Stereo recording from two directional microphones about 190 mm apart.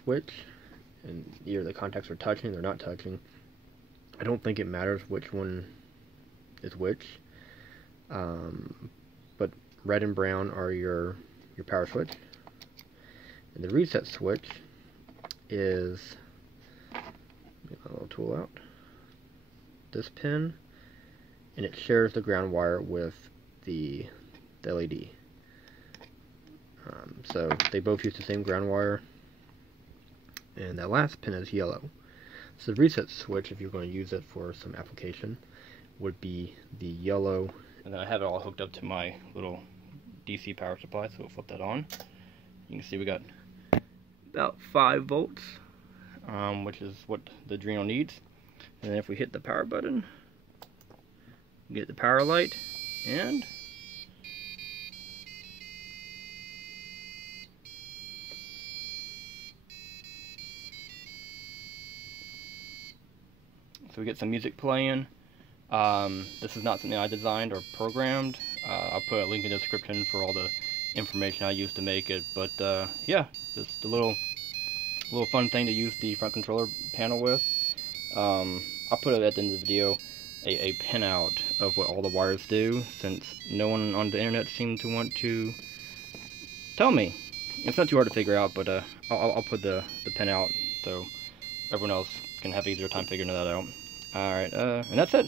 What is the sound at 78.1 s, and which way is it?
Speech, 5° right (ahead or behind).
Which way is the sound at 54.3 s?
Centre (ahead or behind).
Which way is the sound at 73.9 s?
5° right (ahead or behind).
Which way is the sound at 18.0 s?
5° left (ahead or behind).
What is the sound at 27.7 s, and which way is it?
Speech, 5° left (ahead or behind).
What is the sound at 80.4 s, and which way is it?
Speech, 5° right (ahead or behind).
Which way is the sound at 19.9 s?
5° left (ahead or behind).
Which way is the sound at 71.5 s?
Centre (ahead or behind).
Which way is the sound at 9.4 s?
Centre (ahead or behind).